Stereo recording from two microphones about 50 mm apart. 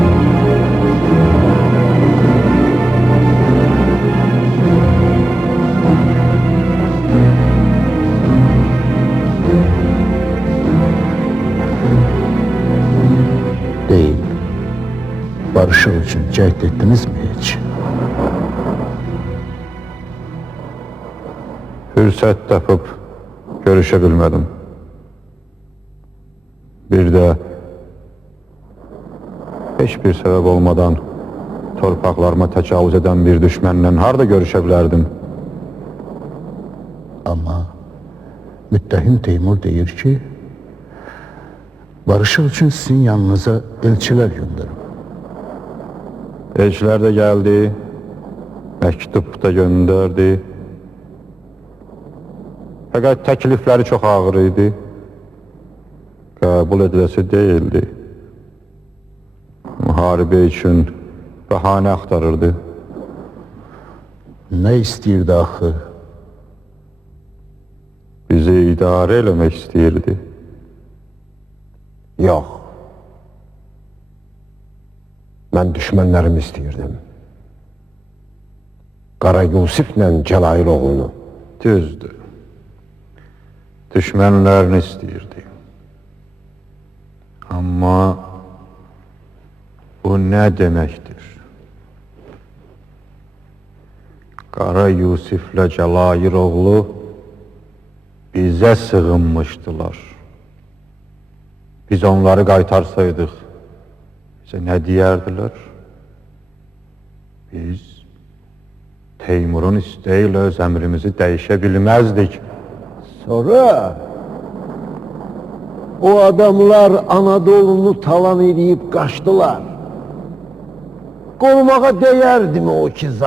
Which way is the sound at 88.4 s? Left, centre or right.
Left.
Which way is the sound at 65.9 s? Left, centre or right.
Left.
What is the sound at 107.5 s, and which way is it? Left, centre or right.
Speech, left.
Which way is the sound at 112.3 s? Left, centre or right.
Centre.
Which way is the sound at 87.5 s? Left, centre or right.
Centre.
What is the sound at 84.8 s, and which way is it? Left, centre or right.
Speech, left.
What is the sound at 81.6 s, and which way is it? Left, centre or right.
Speech, centre.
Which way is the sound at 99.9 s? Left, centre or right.
Left.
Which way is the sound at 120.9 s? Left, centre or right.
Centre.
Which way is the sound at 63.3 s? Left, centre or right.
Left.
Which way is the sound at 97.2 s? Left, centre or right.
Left.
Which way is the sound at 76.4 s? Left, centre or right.
Left.